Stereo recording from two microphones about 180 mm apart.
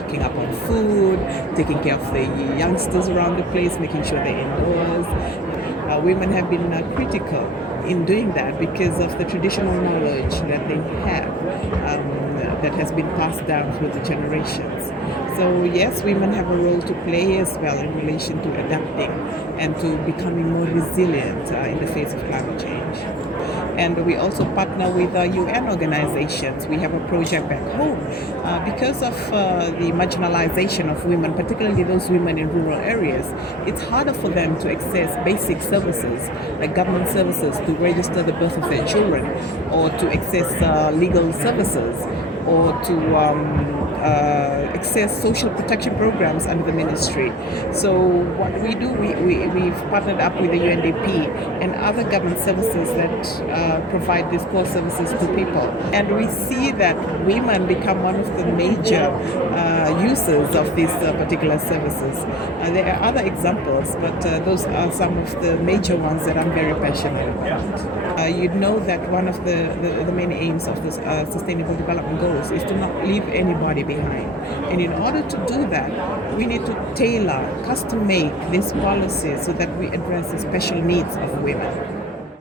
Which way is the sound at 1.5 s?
60° left (ahead or behind).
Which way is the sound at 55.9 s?
60° left (ahead or behind).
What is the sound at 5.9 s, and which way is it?
A woman's voice, 60° left (ahead or behind).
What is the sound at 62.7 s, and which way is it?
Speech, 60° left (ahead or behind).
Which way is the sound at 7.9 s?
60° left (ahead or behind).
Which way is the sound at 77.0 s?
60° left (ahead or behind).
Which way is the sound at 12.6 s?
60° left (ahead or behind).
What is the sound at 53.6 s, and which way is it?
Speech, 60° left (ahead or behind).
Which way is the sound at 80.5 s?
60° left (ahead or behind).